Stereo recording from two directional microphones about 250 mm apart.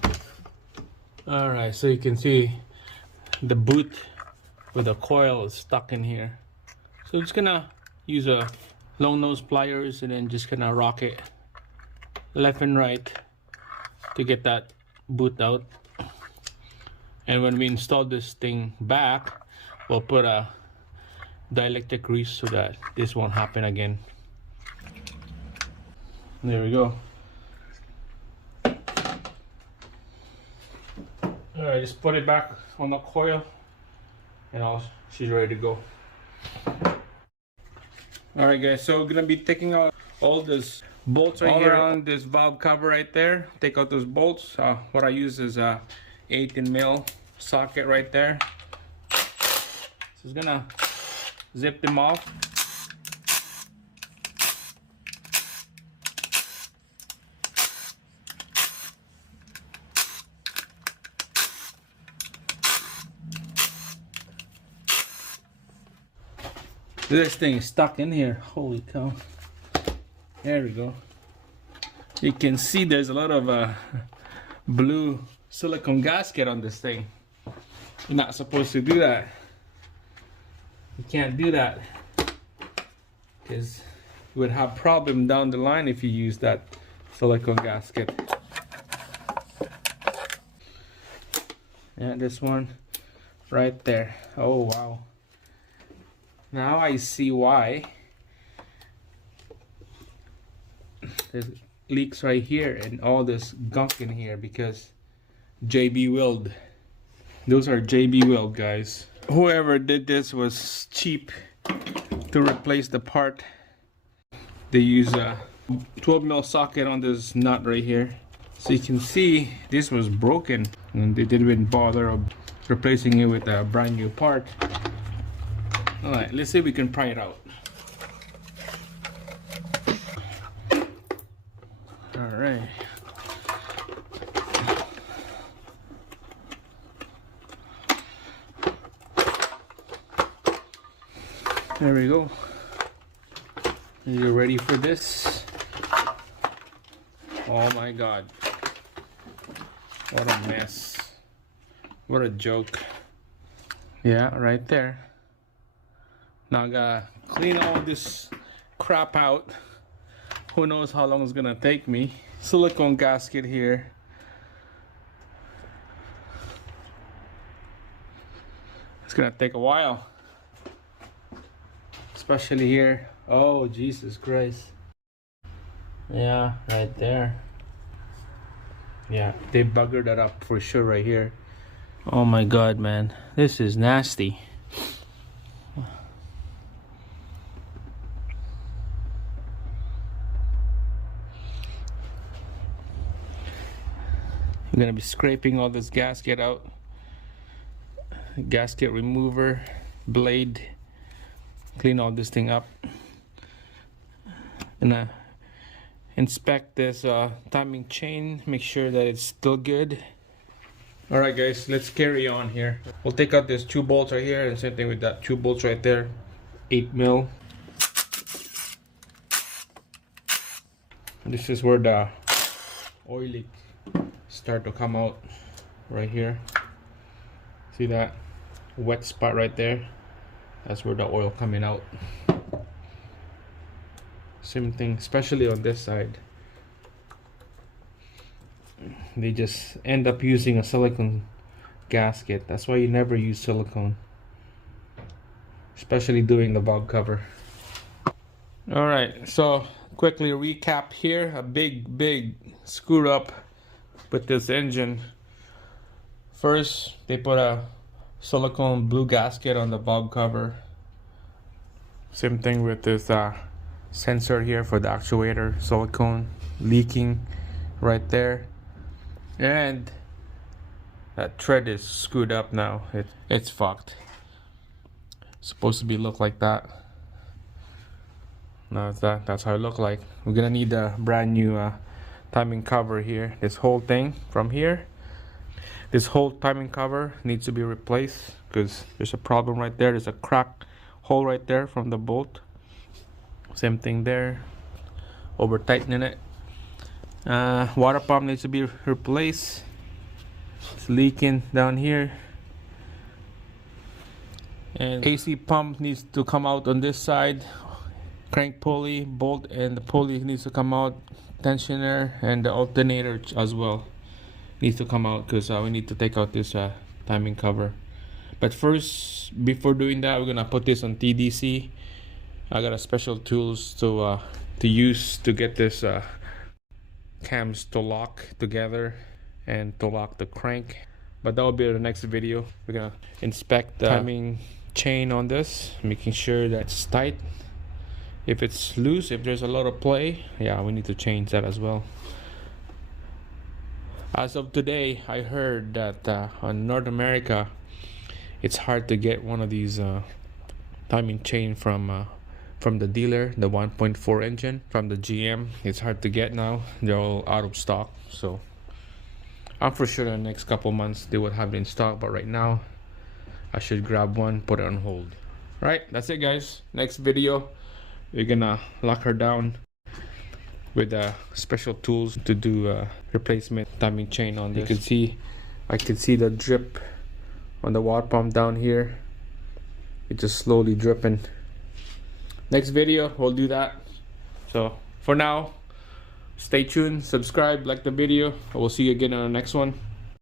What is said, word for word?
Alright, so you can see the boot with the coil is stuck in here. So I'm just gonna use a long nose pliers and then just gonna rock it left and right to get that boot out. And when we install this thing back, we'll put a dielectric grease so that this won't happen again. There we go. Alright, just put it back on the coil and I'll, she's ready to go. Alright guys, so we're gonna be taking out all this bolts right all here around this valve cover right there. Take out those bolts. Uh, what I use is a eighteen mil socket right there. So it's gonna zip them off. This thing is stuck in here. Holy cow. There we go. You can see there's a lot of uh, blue silicone gasket on this thing. You're not supposed to do that. You can't do that because you would have problem down the line if you use that silicone gasket. And this one right there. Oh wow. Now I see why there's leaks right here and all this gunk in here, because J B Weld. Those are J B Weld, guys. Whoever did this was cheap to replace the part. They use a twelve mil socket on this nut right here. So you can see this was broken and they didn't even bother of replacing it with a brand new part. Alright, let's see if we can pry it out. Alright. There we go. Are you ready for this? Oh my god. What a mess. What a joke. Yeah, right there. Now I gotta clean all this crap out. Who knows how long it's gonna take me. Silicone gasket here. It's gonna take a while. Especially here. Oh, Jesus Christ. Yeah, right there. Yeah, they buggered that up for sure right here. Oh my god, man. This is nasty. I'm gonna be scraping all this gasket out. Gasket remover, blade. Clean all this thing up. And uh, inspect this uh, timing chain. Make sure that it's still good. All right, guys, let's carry on here. We'll take out this two bolts right here, and same thing with that two bolts right there, eight mil. This is where the oil leak start to come out right here. See that wet spot right there? That's where the oil coming out. Same thing, especially on this side. They just end up using a silicone gasket. That's why you never use silicone, especially doing the valve cover. All right, so quickly recap here. A big big screw up with this engine. First, they put a silicone blue gasket on the valve cover. Same thing with this uh, sensor here for the actuator, silicone leaking right there. And that thread is screwed up now. It, it's fucked. It's supposed to be look like that. Now it's that. That's how it look like. We're gonna need a brand new uh, timing cover here. This whole thing from here, this whole timing cover needs to be replaced because there's a problem right there. There's a crack hole right there from the bolt. Same thing there. Over tightening it. Uh, water pump needs to be replaced. It's leaking down here. And A C pump needs to come out on this side. Crank pulley, bolt, and the pulley needs to come out. Tensioner and the alternator as well needs to come out because uh, we need to take out this uh, timing cover. But first, before doing that, we're gonna put this on T D C. I got a special tools to uh, to use to get this uh, cams to lock together and to lock the crank, but that will be the next video. We're gonna inspect the timing chain on this, making sure that's tight. If it's loose, if there's a lot of play, yeah, we need to change that as well. As of today, I heard that uh, on North America it's hard to get one of these uh, timing chain from uh, from the dealer, the one point four engine from the G M. It's hard to get now. They're all out of stock, so I'm for sure in the next couple months they would have it in stock, but right now I should grab one, put it on hold. Right, that's it, guys. Next video we're gonna lock her down with uh, special tools to do uh, replacement timing chain on this. You can see, I can see the drip on the water pump down here. It's just slowly dripping. Next video we'll do that. So for now, stay tuned, subscribe, like the video. I will see you again on the next one.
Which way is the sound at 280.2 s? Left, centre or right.
Centre.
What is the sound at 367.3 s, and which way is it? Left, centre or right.
Speech, left.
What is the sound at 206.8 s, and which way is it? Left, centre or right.
Speech, right.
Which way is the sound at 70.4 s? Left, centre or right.
Right.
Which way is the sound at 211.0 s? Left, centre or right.
Left.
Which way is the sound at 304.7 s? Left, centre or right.
Right.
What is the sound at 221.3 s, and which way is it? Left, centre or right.
Speech, left.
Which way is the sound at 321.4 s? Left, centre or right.
Right.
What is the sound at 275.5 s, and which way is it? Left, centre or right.
Speech, right.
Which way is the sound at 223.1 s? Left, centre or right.
Left.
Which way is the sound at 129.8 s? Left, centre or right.
Right.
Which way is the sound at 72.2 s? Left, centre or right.
Right.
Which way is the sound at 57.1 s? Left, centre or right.
Centre.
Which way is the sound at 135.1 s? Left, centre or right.
Right.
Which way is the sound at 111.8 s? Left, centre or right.
Left.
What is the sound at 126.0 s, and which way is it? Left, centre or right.
Speech, left.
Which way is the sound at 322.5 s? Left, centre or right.
Right.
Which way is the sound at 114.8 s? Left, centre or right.
Left.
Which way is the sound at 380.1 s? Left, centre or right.
Centre.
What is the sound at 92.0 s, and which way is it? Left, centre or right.
Speech, left.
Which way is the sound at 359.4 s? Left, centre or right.
Centre.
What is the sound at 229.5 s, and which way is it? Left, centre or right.
Speech, left.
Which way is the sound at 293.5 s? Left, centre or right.
Centre.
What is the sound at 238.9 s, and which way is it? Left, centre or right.
Speech, left.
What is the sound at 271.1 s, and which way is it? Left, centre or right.
Speech, centre.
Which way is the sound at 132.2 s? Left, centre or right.
Right.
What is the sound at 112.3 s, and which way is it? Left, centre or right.
Speech, left.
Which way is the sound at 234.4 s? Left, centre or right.
Left.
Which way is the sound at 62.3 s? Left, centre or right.
Centre.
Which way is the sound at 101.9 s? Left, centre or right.
Left.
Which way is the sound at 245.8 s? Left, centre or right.
Left.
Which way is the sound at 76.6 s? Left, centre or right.
Centre.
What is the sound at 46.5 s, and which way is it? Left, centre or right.
Speech, right.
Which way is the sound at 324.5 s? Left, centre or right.
Left.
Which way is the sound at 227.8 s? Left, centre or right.
Left.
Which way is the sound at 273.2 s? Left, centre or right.
Centre.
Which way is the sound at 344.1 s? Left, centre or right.
Right.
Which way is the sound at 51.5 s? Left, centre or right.
Right.